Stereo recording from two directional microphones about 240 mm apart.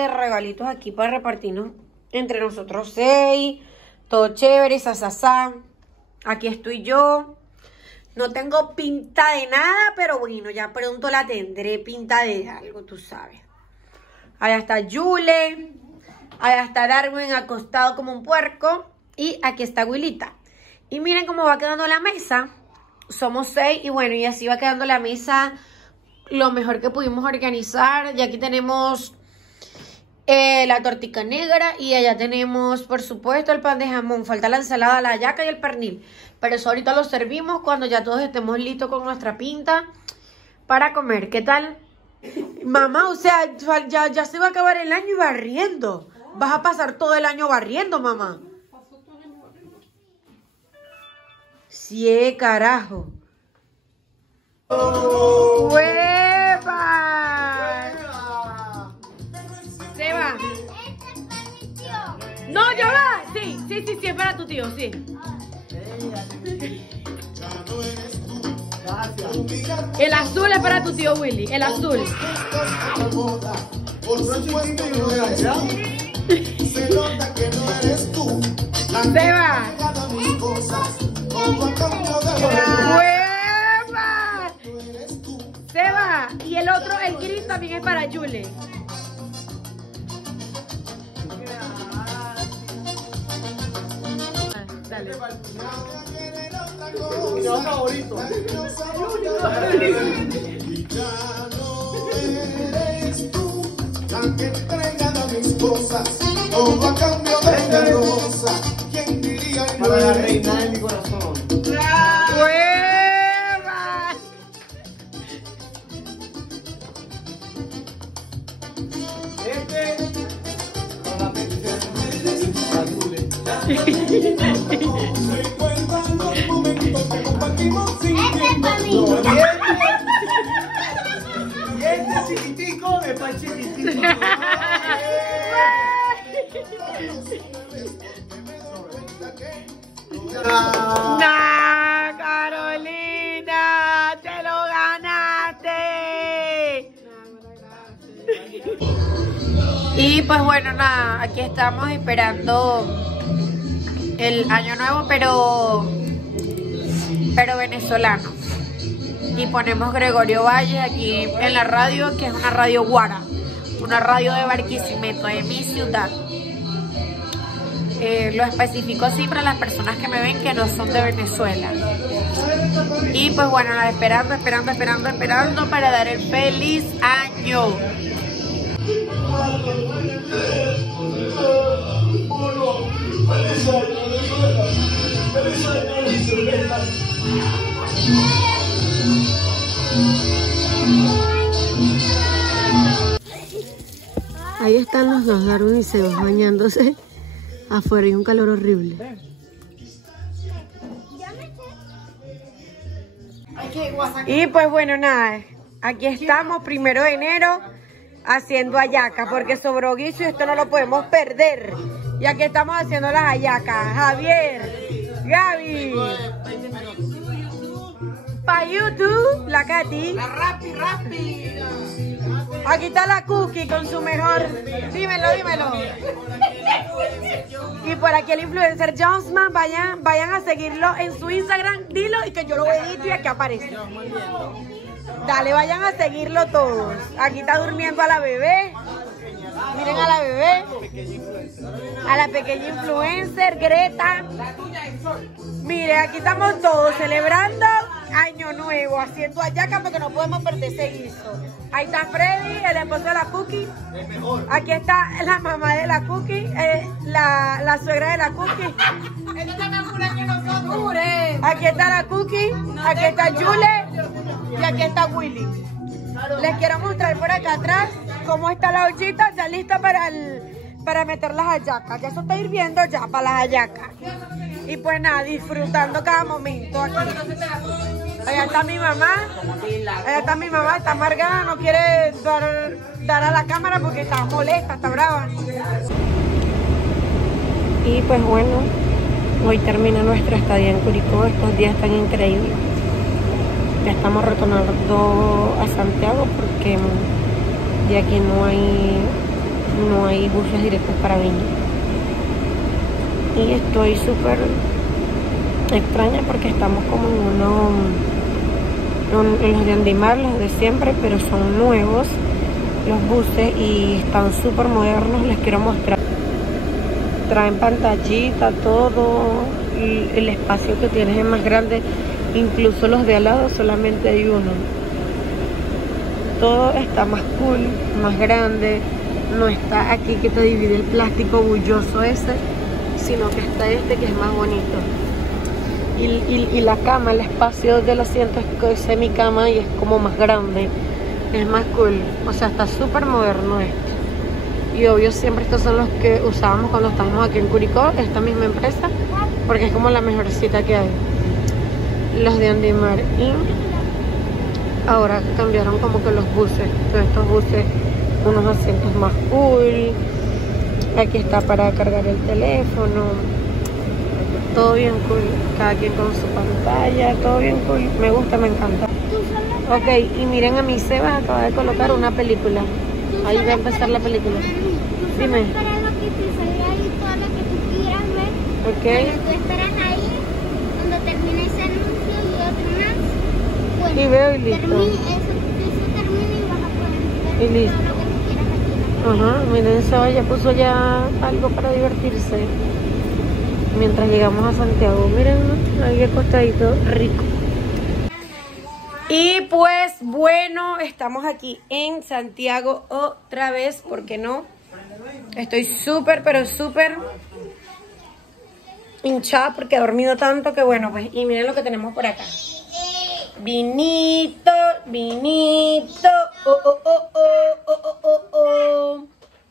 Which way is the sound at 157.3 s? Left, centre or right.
Centre.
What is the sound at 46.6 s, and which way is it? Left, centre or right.
A woman's voice, centre.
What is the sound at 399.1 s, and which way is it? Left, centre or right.
A woman's voice, centre.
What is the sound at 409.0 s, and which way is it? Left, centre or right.
A woman's voice, centre.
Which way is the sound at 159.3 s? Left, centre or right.
Centre.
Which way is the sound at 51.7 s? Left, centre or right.
Centre.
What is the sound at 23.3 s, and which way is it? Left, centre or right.
A woman's voice, centre.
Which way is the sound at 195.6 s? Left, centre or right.
Centre.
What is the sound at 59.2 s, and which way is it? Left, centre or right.
Music, centre.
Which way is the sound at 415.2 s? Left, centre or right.
Centre.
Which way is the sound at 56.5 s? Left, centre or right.
Centre.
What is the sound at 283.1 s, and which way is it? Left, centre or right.
Speech, centre.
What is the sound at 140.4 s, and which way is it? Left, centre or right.
Child singing, centre.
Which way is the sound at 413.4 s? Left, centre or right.
Centre.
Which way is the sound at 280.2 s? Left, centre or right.
Centre.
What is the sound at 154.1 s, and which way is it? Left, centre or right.
A woman's voice, centre.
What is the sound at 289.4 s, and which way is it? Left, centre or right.
Speech, centre.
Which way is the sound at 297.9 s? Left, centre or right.
Centre.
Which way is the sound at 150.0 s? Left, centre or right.
Centre.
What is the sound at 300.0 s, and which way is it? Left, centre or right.
Speech, centre.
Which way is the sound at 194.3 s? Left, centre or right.
Centre.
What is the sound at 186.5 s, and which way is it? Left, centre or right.
Music, centre.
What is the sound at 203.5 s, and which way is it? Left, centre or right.
A woman's voice, centre.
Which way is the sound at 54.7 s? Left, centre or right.
Centre.